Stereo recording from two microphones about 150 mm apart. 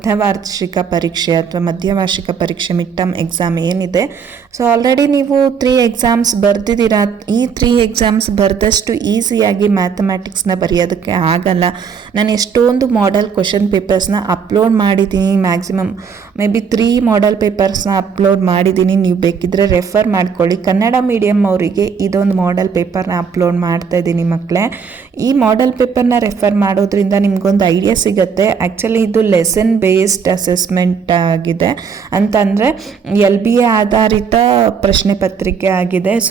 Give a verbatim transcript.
ಅರ್ಧವಾರ್ಷಿಕ ಪರೀಕ್ಷೆ ಅಥವಾ ಮಧ್ಯವಾರ್ಷಿಕ ಪರೀಕ್ಷೆ ಮಿಡ್ ಟರ್ಮ್ ಎಕ್ಸಾಮ್ ಏನಿದೆ, ಸೊ ಆಲ್ರೆಡಿ ನೀವು ತ್ರೀ ಎಕ್ಸಾಮ್ಸ್ ಬರೆದಿದ್ದೀರಾ. ಈ ತ್ರೀ ಎಕ್ಸಾಮ್ಸ್ ಬರೆದಷ್ಟು ಈಸಿಯಾಗಿ ಮ್ಯಾಥಮೆಟಿಕ್ಸ್ನ ಬರೆಯೋದಕ್ಕೆ ಆಗಲ್ಲ. ನಾನು ಎಷ್ಟೊಂದು ಮಾಡೆಲ್ ಕ್ವೆಶನ್ ಪೇಪರ್ಸ್ನ ಅಪ್ಲೋಡ್ ಮಾಡಿದ್ದೀನಿ, maximum may be three model ಪೇಪರ್ಸ್ನ upload ಮಾಡಿದ್ದೀನಿ. ನೀವು ಬೇಕಿದ್ರೆ ರೆಫರ್ ಮಾಡ್ಕೊಳ್ಳಿ. ಕನ್ನಡ ಮೀಡಿಯಮ್ ಅವರಿಗೆ ಇದೊಂದು ಮಾಡೆಲ್ ಪೇಪರ್ನ ಅಪ್ಲೋಡ್ ಮಾಡ್ತಾ ಇದ್ದೀನಿ ಮಕ್ಕಳೇ. ಈ ಮಾಡೆಲ್ ಪೇಪರ್ನ ರೆಫರ್ ಮಾಡೋದ್ರಿಂದ ನಿಮ್ಗೊಂದು ಐಡಿಯಾ ಸಿಗುತ್ತೆ. ಆ್ಯಕ್ಚುಲಿ ಇದು ಲೆಸನ್ ಬೇಸ್ಡ್ ಅಸೆಸ್ಮೆಂಟ್ ಆಗಿದೆ, ಅಂತಂದರೆ ಎಲ್ ಬಿ ಎ ಆಧಾರಿತ ಪ್ರಶ್ನೆ ಪತ್ರಿಕೆ ಆಗಿದೆ.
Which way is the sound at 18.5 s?
40° right (ahead or behind).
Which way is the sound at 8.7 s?
25° right (ahead or behind).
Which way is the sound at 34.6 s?
35° right (ahead or behind).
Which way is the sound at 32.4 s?
15° right (ahead or behind).